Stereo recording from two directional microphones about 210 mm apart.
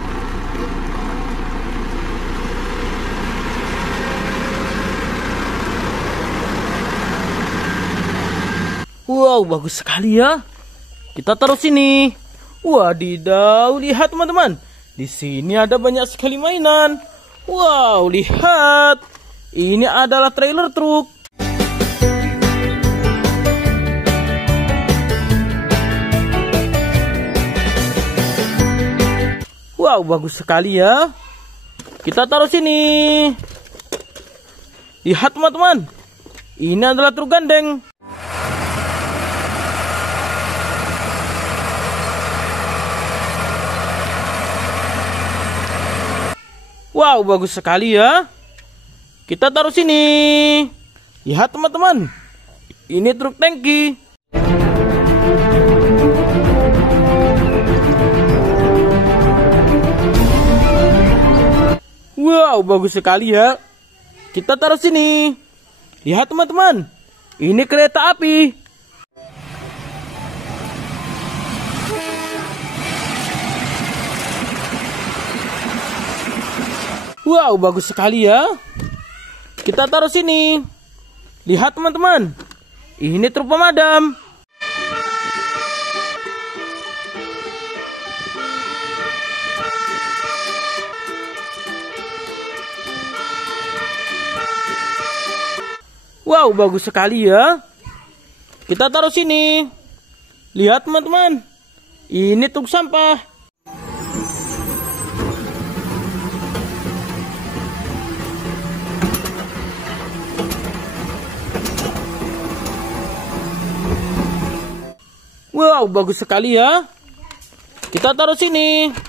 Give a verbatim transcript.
Wow, bagus sekali ya. Kita taruh sini. Wadidaw, lihat teman-teman. Di sini ada banyak sekali mainan. Wow, lihat. Ini adalah trailer truk. Wow, bagus sekali ya. Kita taruh sini. Lihat teman-teman. Ini adalah truk gandeng. Wow, bagus sekali ya. Kita taruh sini. Lihat teman-teman. Ini truk tangki. Wow, bagus sekali ya. Kita taruh sini. Lihat teman-teman. Ini kereta api. Wow, bagus sekali ya. Kita taruh sini. Lihat teman-teman. Ini truk pemadam. Wow, bagus sekali ya. Kita taruh sini. Lihat teman-teman. Ini truk sampah. Wow, bagus sekali ya. Kita taruh sini.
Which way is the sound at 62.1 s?
10° right (ahead or behind).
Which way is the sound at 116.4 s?
25° right (ahead or behind).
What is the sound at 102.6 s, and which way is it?
Speech, 30° right (ahead or behind).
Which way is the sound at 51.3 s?
20° right (ahead or behind).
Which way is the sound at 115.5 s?
10° right (ahead or behind).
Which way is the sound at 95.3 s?
Centre (ahead or behind).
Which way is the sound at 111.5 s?
Centre (ahead or behind).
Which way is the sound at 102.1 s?
15° right (ahead or behind).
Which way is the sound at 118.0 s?
20° right (ahead or behind).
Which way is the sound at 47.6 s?
Centre (ahead or behind).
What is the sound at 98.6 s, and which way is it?
Speech, 15° right (ahead or behind).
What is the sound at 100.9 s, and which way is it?
Speech, 35° right (ahead or behind).